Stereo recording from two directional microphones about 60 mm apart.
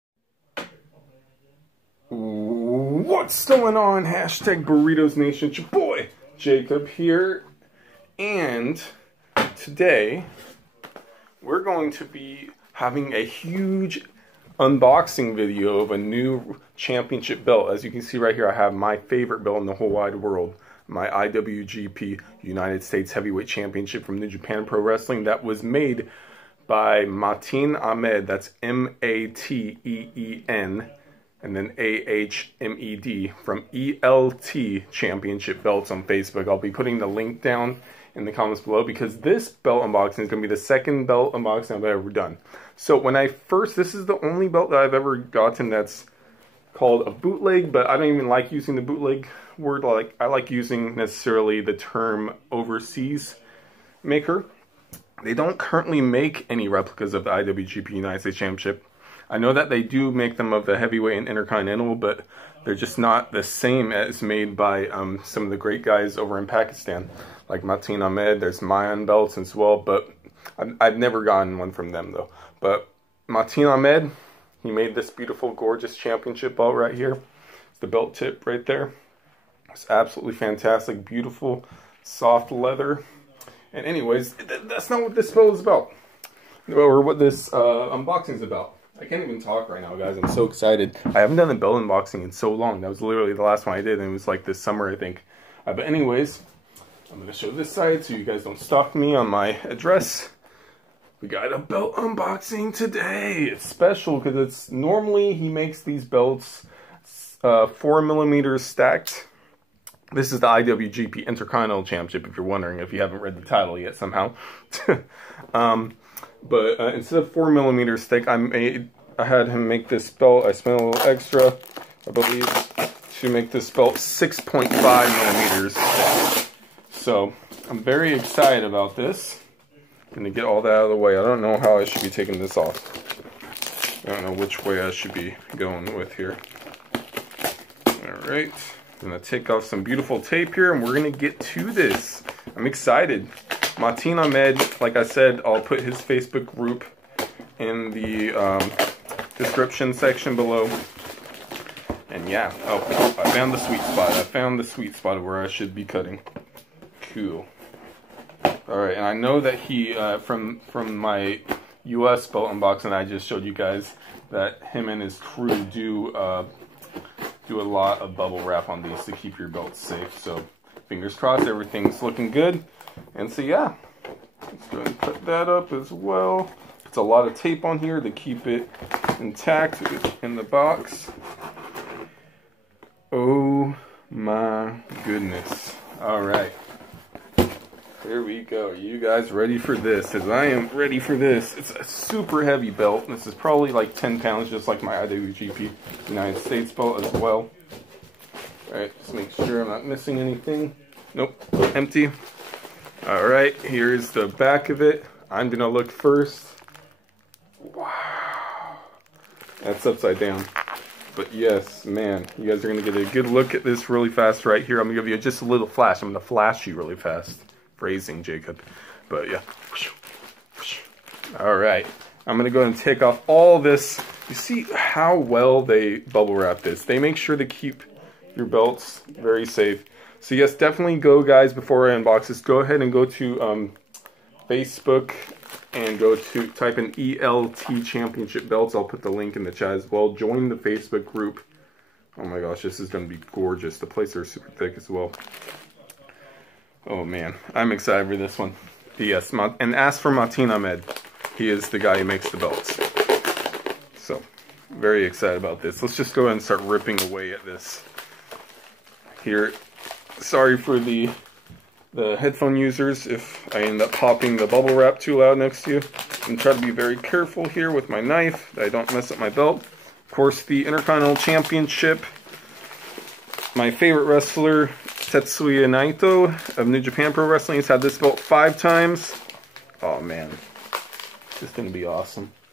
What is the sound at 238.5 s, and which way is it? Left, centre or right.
Speech, centre.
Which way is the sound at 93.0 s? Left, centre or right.
Centre.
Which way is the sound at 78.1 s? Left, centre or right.
Centre.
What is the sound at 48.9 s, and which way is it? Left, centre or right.
Speech, centre.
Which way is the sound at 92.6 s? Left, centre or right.
Centre.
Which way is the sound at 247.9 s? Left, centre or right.
Centre.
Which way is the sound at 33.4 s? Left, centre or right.
Centre.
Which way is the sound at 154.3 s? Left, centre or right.
Right.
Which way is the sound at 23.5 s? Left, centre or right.
Centre.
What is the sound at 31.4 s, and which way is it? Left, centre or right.
Speech, centre.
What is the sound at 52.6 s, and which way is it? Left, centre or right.
Speech, right.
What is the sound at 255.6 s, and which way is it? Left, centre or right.
Speech, right.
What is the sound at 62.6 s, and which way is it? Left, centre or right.
Speech, right.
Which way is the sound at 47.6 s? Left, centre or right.
Centre.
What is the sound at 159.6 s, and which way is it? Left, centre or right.
Speech, right.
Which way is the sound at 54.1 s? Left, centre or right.
Centre.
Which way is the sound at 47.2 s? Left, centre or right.
Right.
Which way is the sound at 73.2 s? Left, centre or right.
Centre.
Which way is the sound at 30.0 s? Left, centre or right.
Right.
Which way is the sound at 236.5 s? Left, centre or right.
Centre.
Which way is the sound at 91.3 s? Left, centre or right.
Centre.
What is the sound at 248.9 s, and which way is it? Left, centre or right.
Speech, right.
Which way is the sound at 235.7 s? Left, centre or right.
Centre.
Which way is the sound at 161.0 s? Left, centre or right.
Centre.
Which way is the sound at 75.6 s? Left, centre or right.
Right.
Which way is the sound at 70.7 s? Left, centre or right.
Centre.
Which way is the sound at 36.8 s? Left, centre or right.
Centre.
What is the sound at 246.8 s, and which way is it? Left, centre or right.
Speech, centre.